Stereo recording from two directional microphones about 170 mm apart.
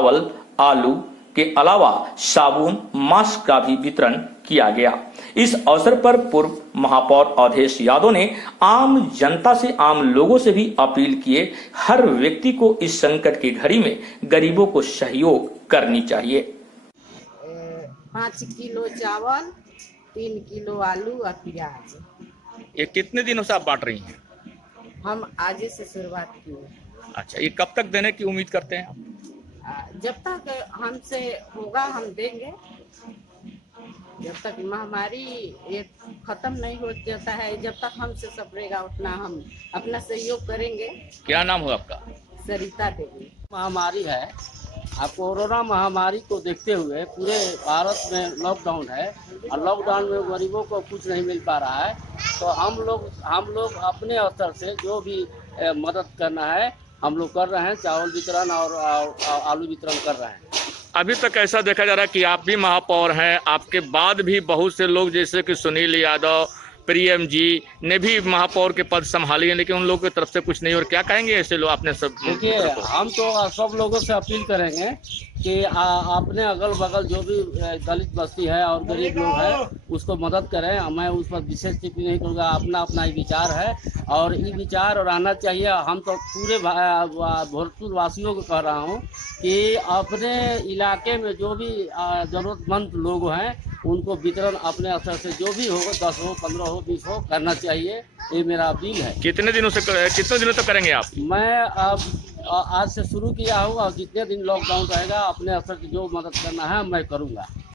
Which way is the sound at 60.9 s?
Centre (ahead or behind).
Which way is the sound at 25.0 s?
25° left (ahead or behind).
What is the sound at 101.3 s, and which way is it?
Speech, 30° left (ahead or behind).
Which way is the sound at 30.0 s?
25° left (ahead or behind).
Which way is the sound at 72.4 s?
30° left (ahead or behind).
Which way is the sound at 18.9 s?
25° left (ahead or behind).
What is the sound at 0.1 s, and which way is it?
A man's voice, centre (ahead or behind).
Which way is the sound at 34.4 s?
25° left (ahead or behind).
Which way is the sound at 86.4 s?
30° left (ahead or behind).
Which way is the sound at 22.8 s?
5° left (ahead or behind).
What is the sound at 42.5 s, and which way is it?
A woman's voice, 25° left (ahead or behind).